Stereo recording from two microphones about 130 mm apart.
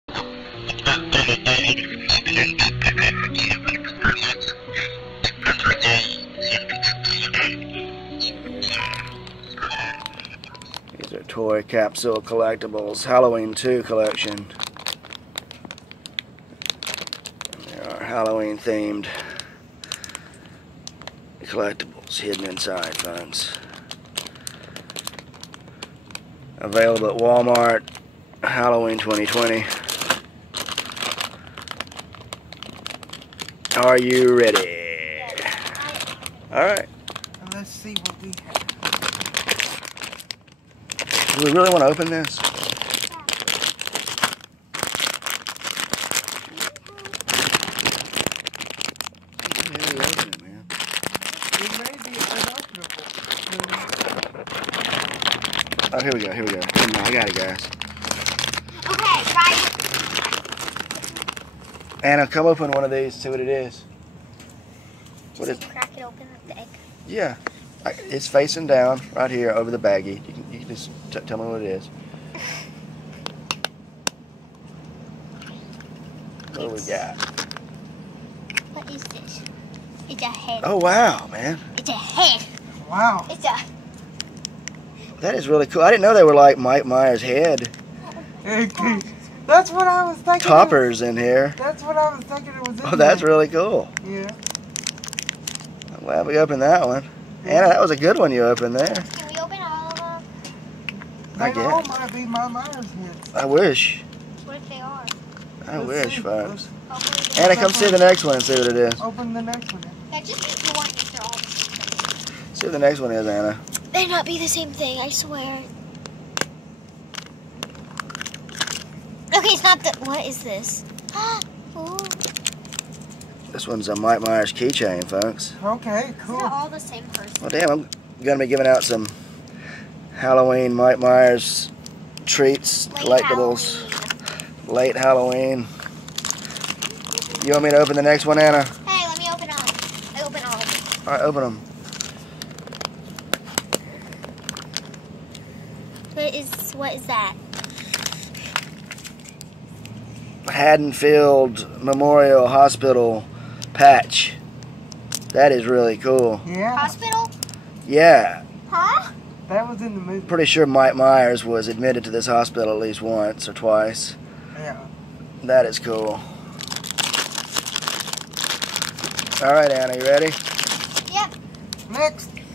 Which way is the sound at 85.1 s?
Centre (ahead or behind).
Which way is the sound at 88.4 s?
25° right (ahead or behind).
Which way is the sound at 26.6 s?
5° right (ahead or behind).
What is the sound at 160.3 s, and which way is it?
Speech, 5° right (ahead or behind).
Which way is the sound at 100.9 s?
15° right (ahead or behind).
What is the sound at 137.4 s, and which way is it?
Speech, centre (ahead or behind).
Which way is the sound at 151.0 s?
15° right (ahead or behind).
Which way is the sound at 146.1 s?
35° right (ahead or behind).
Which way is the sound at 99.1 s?
35° right (ahead or behind).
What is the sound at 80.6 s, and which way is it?
Speech, centre (ahead or behind).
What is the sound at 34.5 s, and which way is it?
Sheep, 10° right (ahead or behind).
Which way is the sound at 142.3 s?
30° right (ahead or behind).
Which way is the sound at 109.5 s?
30° right (ahead or behind).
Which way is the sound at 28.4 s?
5° right (ahead or behind).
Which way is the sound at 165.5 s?
5° right (ahead or behind).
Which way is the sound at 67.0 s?
5° left (ahead or behind).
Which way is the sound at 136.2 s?
45° right (ahead or behind).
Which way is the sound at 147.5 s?
25° right (ahead or behind).